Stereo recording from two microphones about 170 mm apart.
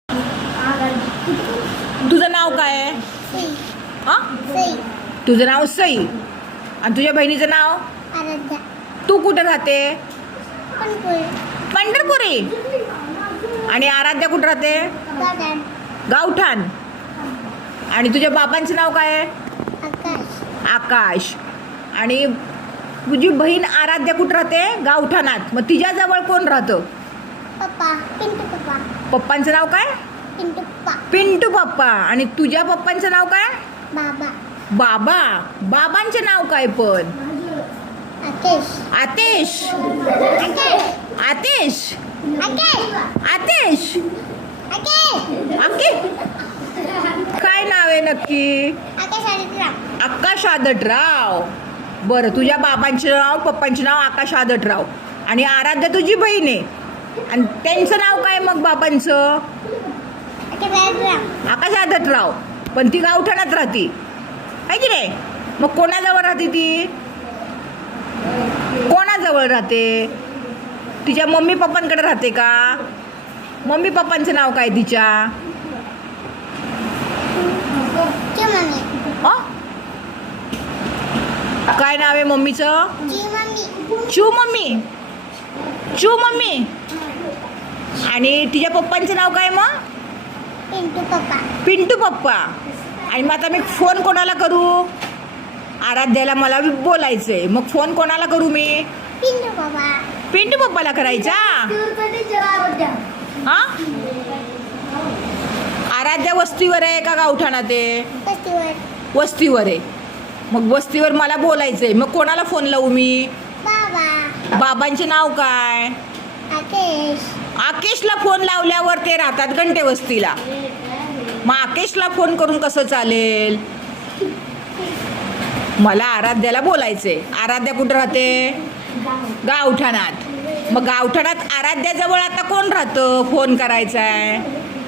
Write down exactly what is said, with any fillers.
तुझं नाव काय आहे? हा तुझं नाव सई आणि तुझ्या बहिणीचं नाव आराध्या. तू कुठे राहते? पंढरपुरी. आणि आराध्या कुठे राहते? गावठाण. आणि तुझ्या बाबांचं नाव काय आहे? आकाश. आकाश. आणि तुझी बहीण आराध्या कुठे राहते? गावठाणात. मग तिच्याजवळ कोण राहतं? पप्पा. पिंटू पप्पा. पप्पांचं नाव काय? पिंटू पप्पा. पिंटू पप्पा. आणि तुझ्या पप्पांचं नाव काय? बाबा. बाबा. बाबांचे नाव काय पण? आतेश. आतेश. आतेश. आतेश. काय नाव आहे नक्की? आकाश आदटराव. बरं, तुझ्या बाबांचे नाव पप्पांचे नाव आकाश आदटराव. आणि आराध्या तुझी बहीण आहे आणि त्यांचं नाव काय मग बाबांचं? आकाश आदटराव. पण ती गावठाणात राहती आहे की नाही? मग कोणाजवळ राहते ती? कोणाजवळ राहते? तिच्या मम्मी पप्पांकडे राहते का? मम्मी पप्पांचं नाव काय तिच्या? काय नाव आहे मम्मीचं? चू मम्मी. चू मम्मी. आणि तिच्या पप्पांचं नाव काय मग? पिंटू पप्पा. पिंटू पप्पा. आणि मग आता मी फोन कोणाला करू? आराध्याला मला बोलायचंय. मग फोन कोणाला करू मी? पिंटू पप्पा. पिंटू पप्पाला करायचा. हा आराध्या वस्तीवर आहे का गावठाणात आहे? वस्तीवर. वस्तीवर आहे. मग वस्तीवर मला बोलायचंय. मग कोणाला फोन लावू मी? बाबा. बाबांचे नाव काय? आकेश. आकेशला फोन लावल्यावर ते राहतात घंटे वस्तीला. मग आकेशला फोन करून कसं चालेल? मला आराध्याला बोलायचंय. आराध्या कुठं राहते? गावठाणात. मग गावठाणात आराध्याजवळ आता कोण राहतं? फोन करायचा आहे.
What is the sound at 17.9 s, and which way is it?
A child's voice, 50° left (ahead or behind).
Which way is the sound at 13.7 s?
45° left (ahead or behind).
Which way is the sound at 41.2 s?
60° left (ahead or behind).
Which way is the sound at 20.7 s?
45° left (ahead or behind).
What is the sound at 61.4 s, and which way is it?
A man's voice, 45° left (ahead or behind).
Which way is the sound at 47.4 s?
55° left (ahead or behind).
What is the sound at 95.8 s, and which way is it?
A man's voice, 40° left (ahead or behind).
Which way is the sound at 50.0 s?
45° left (ahead or behind).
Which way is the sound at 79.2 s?
55° left (ahead or behind).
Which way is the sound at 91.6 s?
40° left (ahead or behind).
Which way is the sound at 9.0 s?
55° left (ahead or behind).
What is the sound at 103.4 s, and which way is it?
A woman's voice, 30° left (ahead or behind).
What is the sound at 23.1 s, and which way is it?
A woman's voice, 50° left (ahead or behind).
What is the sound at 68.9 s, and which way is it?
A woman's voice, 55° left (ahead or behind).